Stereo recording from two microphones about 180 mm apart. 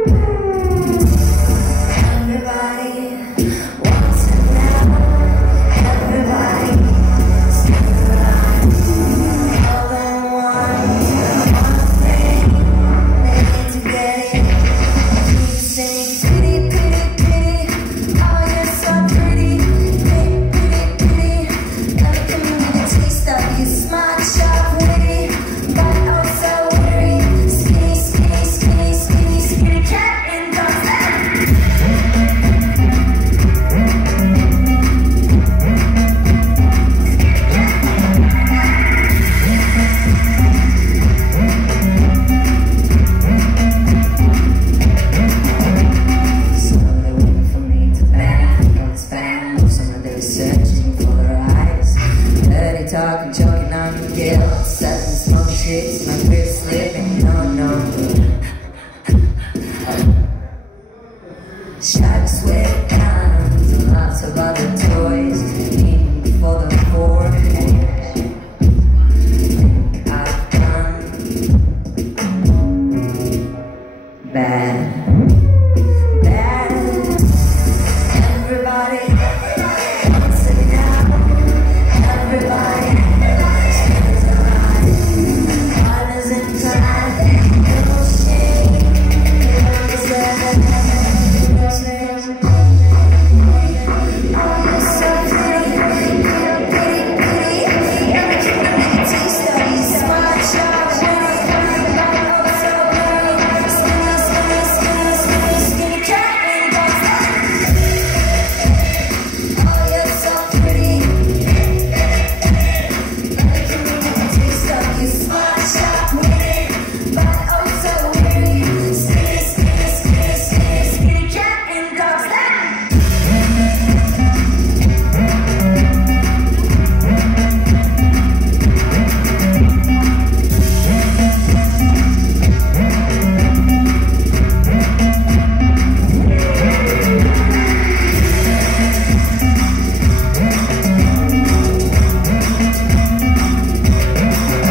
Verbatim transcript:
Talking, choking on the guilt, seven smoke shits, my wrist slipping, no, no. Shot sweat guns and lots of other toys, eating before the four. Think I've done bad, bad. Everybody, wants it now. Everybody.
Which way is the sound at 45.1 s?
55° right (ahead or behind).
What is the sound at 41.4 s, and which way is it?
Music, 55° right (ahead or behind).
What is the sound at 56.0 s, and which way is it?
Music, 55° right (ahead or behind).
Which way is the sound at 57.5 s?
55° right (ahead or behind).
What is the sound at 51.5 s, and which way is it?
Music, 55° right (ahead or behind).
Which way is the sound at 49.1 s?
55° right (ahead or behind).